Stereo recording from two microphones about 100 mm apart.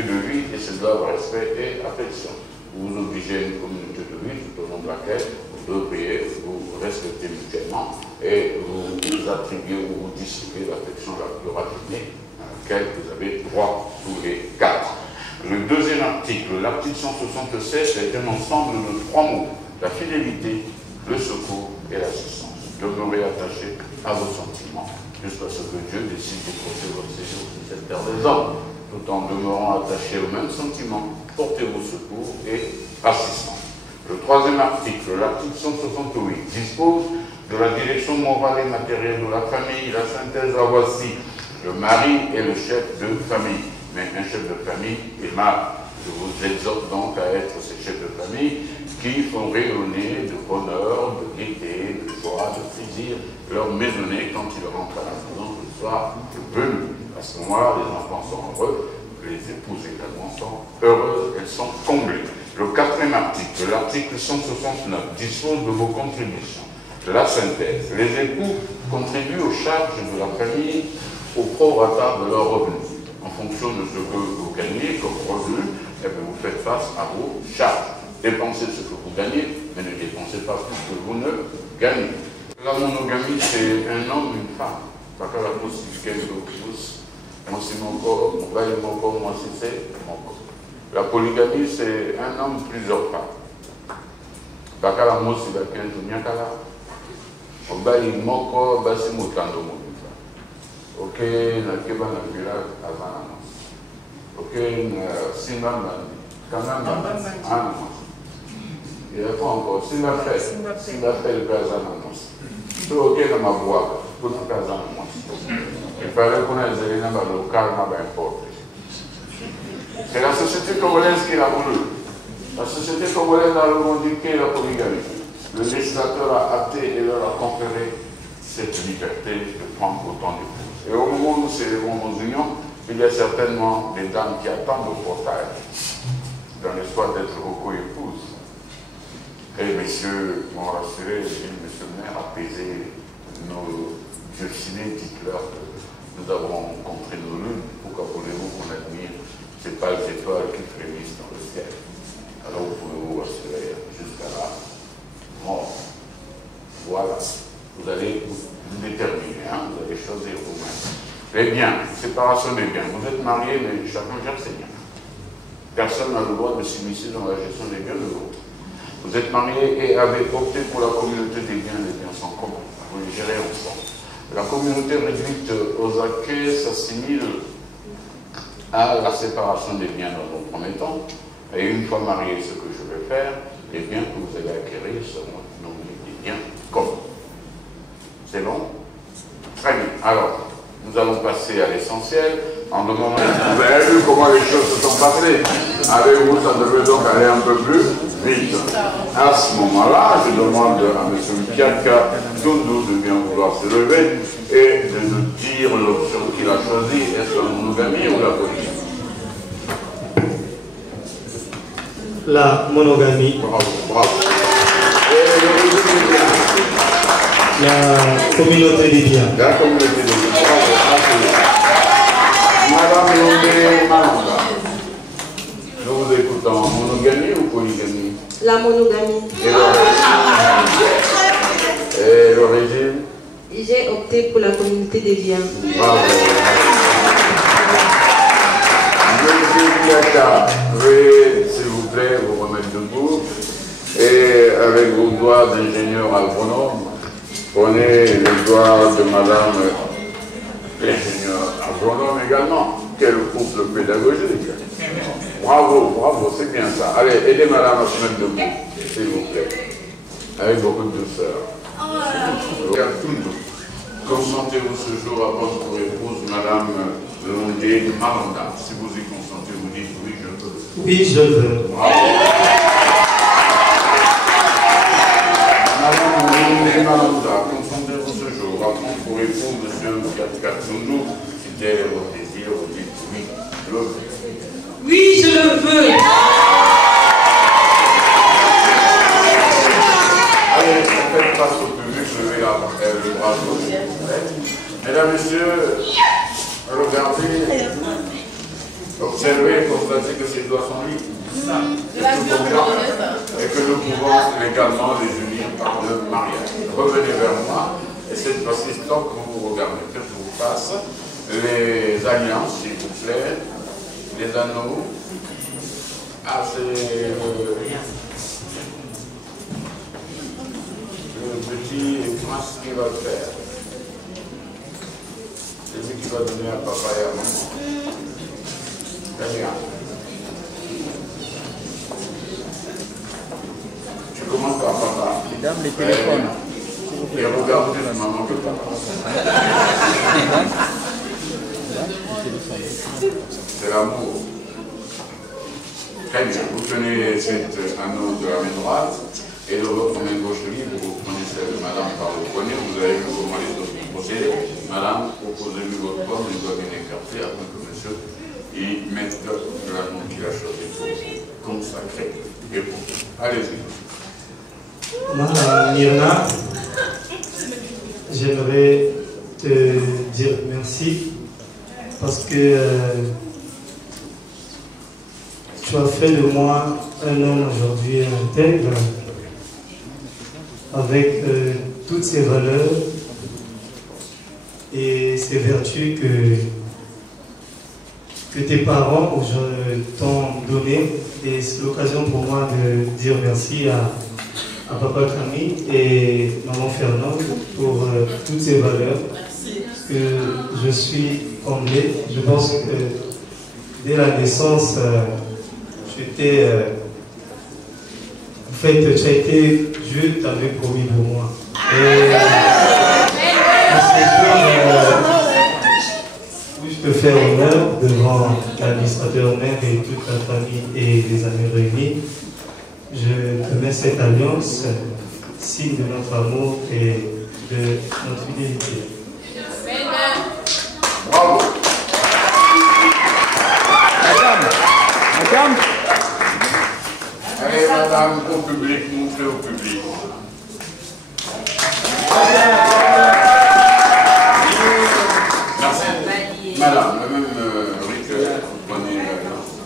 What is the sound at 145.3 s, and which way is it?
A man's voice, 20° left (ahead or behind).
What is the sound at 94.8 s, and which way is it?
A man's voice, 10° left (ahead or behind).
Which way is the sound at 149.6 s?
15° left (ahead or behind).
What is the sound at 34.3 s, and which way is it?
A man's voice, 10° left (ahead or behind).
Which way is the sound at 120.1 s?
10° left (ahead or behind).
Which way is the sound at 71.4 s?
10° left (ahead or behind).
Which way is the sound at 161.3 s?
15° left (ahead or behind).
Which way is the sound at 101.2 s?
10° left (ahead or behind).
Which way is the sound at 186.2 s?
15° left (ahead or behind).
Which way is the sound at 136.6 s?
10° left (ahead or behind).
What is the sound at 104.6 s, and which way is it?
A man's voice, 15° left (ahead or behind).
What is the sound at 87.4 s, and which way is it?
A man's voice, 10° left (ahead or behind).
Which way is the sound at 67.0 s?
10° left (ahead or behind).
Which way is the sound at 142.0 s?
10° left (ahead or behind).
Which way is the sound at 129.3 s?
10° left (ahead or behind).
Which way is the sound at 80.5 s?
20° left (ahead or behind).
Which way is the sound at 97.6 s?
5° left (ahead or behind).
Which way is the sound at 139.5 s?
15° left (ahead or behind).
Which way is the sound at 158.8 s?
10° left (ahead or behind).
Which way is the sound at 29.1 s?
10° left (ahead or behind).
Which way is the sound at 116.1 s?
10° left (ahead or behind).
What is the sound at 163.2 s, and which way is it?
A man's voice, 15° left (ahead or behind).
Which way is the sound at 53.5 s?
15° left (ahead or behind).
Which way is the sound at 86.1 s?
15° left (ahead or behind).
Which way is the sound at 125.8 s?
10° left (ahead or behind).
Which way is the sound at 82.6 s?
5° left (ahead or behind).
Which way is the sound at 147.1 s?
10° left (ahead or behind).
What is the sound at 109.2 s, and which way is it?
A man's voice, 5° left (ahead or behind).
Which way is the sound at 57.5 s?
10° left (ahead or behind).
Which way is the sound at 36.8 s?
5° left (ahead or behind).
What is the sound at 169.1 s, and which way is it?
A man's voice, 10° left (ahead or behind).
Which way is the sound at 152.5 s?
5° left (ahead or behind).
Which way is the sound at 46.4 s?
10° left (ahead or behind).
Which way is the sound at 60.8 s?
15° left (ahead or behind).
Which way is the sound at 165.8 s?
10° left (ahead or behind).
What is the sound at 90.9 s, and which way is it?
A man's voice, 10° left (ahead or behind).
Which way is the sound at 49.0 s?
15° left (ahead or behind).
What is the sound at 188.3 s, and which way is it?
A man's voice, 15° left (ahead or behind).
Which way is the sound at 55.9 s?
15° left (ahead or behind).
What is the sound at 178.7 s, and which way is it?
A man's voice, 15° left (ahead or behind).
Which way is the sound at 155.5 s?
10° left (ahead or behind).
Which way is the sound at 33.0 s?
10° left (ahead or behind).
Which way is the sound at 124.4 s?
Centre (ahead or behind).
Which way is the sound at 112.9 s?
10° left (ahead or behind).